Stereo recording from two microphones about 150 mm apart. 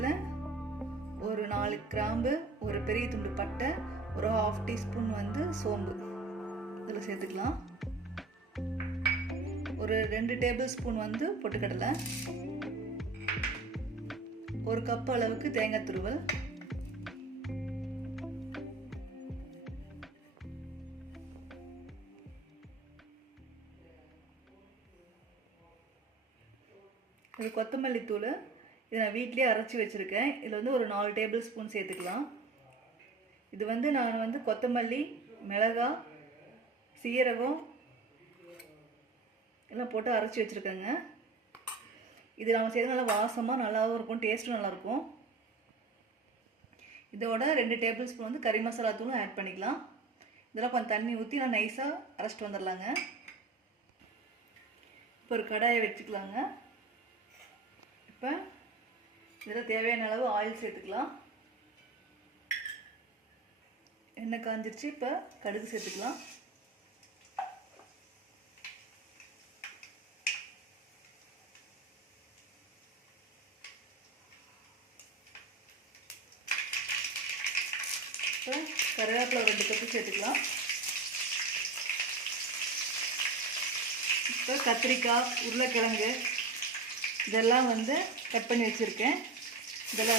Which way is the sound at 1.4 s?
55° right (ahead or behind).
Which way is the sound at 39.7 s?
50° right (ahead or behind).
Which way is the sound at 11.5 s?
60° right (ahead or behind).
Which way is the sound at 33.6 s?
50° right (ahead or behind).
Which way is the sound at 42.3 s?
50° right (ahead or behind).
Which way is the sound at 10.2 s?
60° right (ahead or behind).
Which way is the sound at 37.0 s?
50° right (ahead or behind).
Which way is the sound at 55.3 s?
45° right (ahead or behind).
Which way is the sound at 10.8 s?
50° right (ahead or behind).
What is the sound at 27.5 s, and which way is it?
A woman's voice, 50° right (ahead or behind).